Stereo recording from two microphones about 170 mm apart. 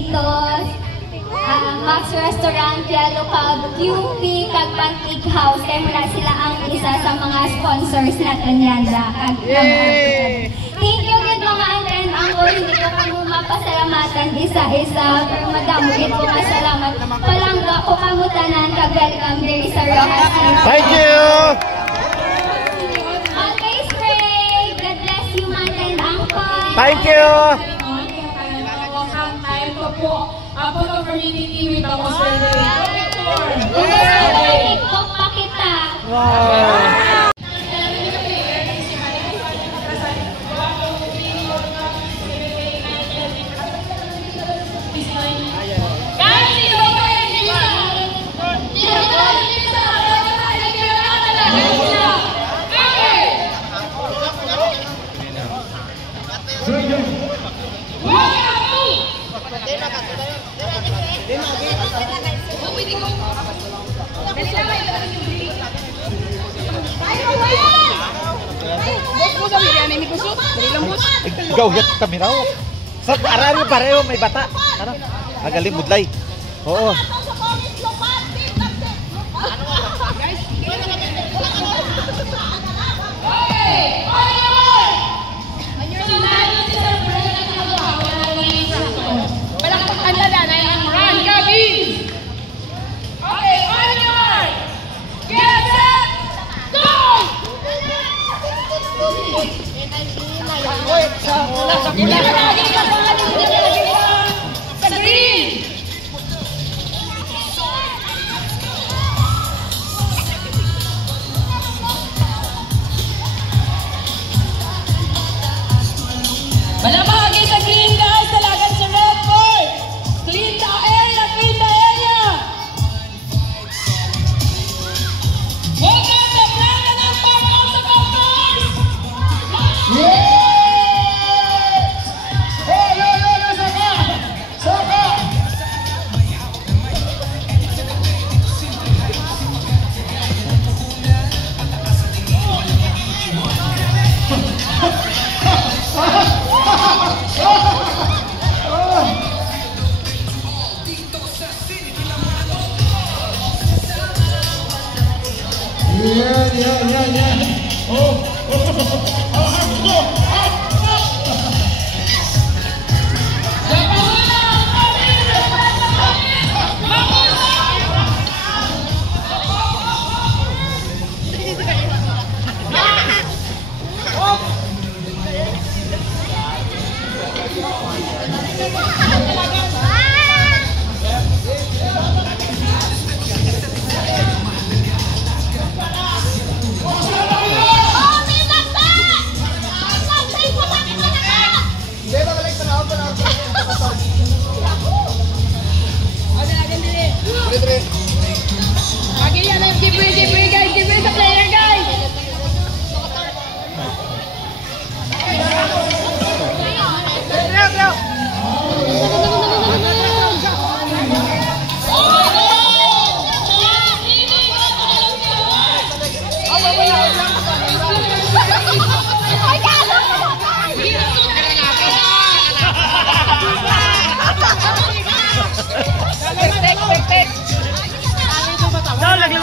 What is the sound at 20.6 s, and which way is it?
Speech, 25° left (ahead or behind).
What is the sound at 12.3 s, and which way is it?
Speech, 65° left (ahead or behind).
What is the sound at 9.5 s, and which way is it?
Speech, 90° left.